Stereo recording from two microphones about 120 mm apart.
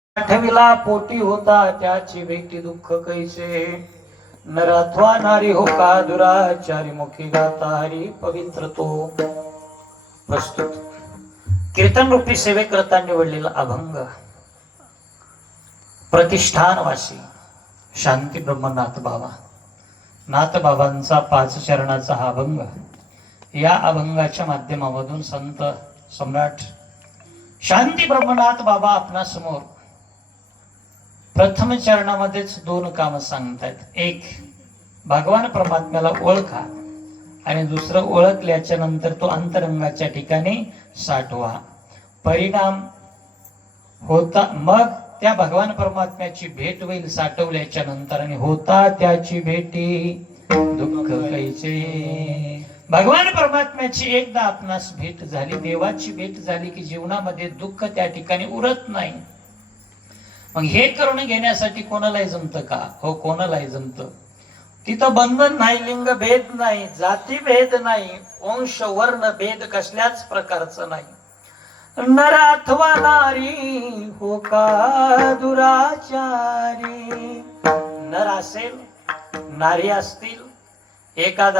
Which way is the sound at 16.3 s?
30° right (ahead or behind).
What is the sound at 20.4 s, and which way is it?
A man's voice, 45° right (ahead or behind).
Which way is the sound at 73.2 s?
40° right (ahead or behind).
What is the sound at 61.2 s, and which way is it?
A man's voice, 40° right (ahead or behind).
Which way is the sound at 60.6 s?
40° right (ahead or behind).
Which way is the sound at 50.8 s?
45° right (ahead or behind).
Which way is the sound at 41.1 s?
45° right (ahead or behind).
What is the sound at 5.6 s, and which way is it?
Speech, 20° right (ahead or behind).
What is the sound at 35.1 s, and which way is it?
A man's voice, 45° right (ahead or behind).